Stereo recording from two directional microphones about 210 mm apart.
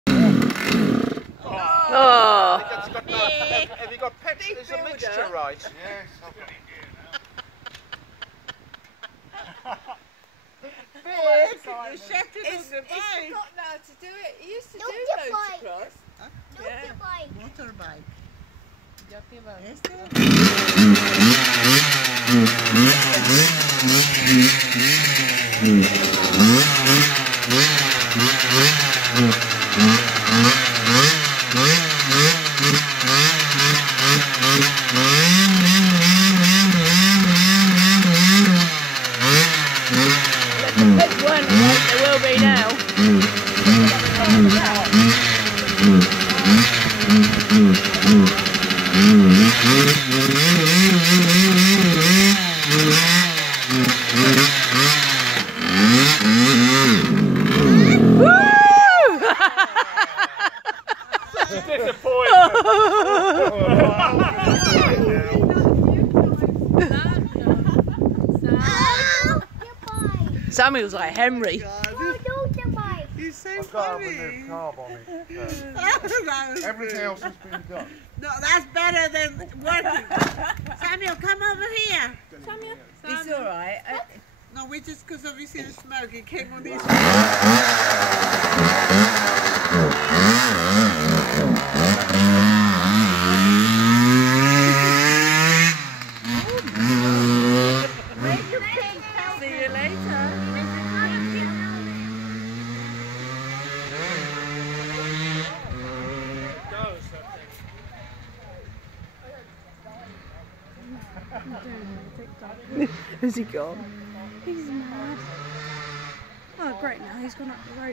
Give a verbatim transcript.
Oh. Have you got Pepsi? There's a mixture, right? Yes, I've got it here now. Big, you shattered on the bike. He's forgotten how to do it. He used to Look do motocross. Huh? Look yeah. your bike. Motorbike. Este. There will be now. Samuel's like Henry. Oh, he's so I've funny. Got a new carb on it. Uh, everything else has been done. No, that's better than working. Samuel, come over here. Samuel, Samuel. It's all right. Uh, no, we just because obviously the smoke it came on these. Where's he gone? He's mad. Oh great, now he's gone up the road.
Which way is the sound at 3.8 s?
15° left (ahead or behind).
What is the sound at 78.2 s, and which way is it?
A man's voice, 50° right (ahead or behind).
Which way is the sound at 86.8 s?
Centre (ahead or behind).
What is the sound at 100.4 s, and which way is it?
Vehicle, 5° right (ahead or behind).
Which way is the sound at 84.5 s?
50° right (ahead or behind).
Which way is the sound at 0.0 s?
Centre (ahead or behind).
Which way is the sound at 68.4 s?
50° right (ahead or behind).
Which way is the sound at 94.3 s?
5° right (ahead or behind).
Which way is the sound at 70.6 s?
10° right (ahead or behind).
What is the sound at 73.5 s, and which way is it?
Speech, 5° left (ahead or behind).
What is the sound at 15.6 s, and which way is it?
Speech, 35° right (ahead or behind).